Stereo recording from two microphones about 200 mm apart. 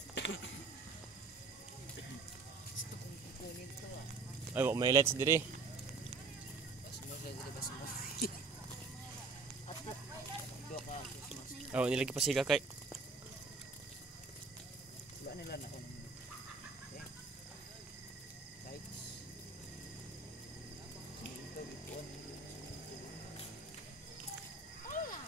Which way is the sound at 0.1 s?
65° left (ahead or behind).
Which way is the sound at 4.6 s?
15° right (ahead or behind).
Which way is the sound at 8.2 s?
50° left (ahead or behind).